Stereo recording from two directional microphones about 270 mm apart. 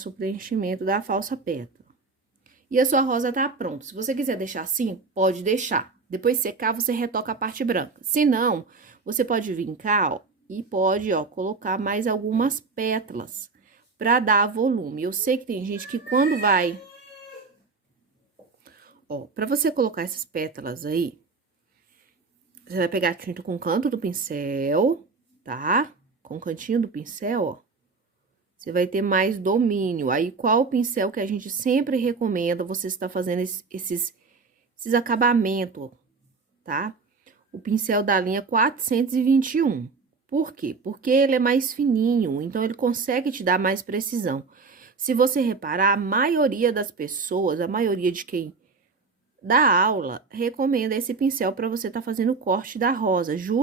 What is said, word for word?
o preenchimento da falsa pétala. E a sua rosa tá pronta. Se você quiser deixar assim, pode deixar. Depois secar, você retoca a parte branca. Se não, você pode vir cá, ó, e pode, ó, colocar mais algumas pétalas pra dar volume. Eu sei que tem gente que quando vai... Ó, pra você colocar essas pétalas aí, você vai pegar a tinta com o canto do pincel, tá? Com o cantinho do pincel, ó. Você vai ter mais domínio. Aí, qual o pincel que a gente sempre recomenda você estar fazendo esses, esses, esses acabamentos, tá? O pincel da linha quatrocentos e vinte e um. Por quê? Porque ele é mais fininho, então ele consegue te dar mais precisão. Se você reparar, a maioria das pessoas, a maioria de quem dá aula, recomenda esse pincel para você estar fazendo o corte da rosa,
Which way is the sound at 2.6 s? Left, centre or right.
Right.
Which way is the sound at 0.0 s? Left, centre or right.
Right.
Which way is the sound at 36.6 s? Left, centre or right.
Right.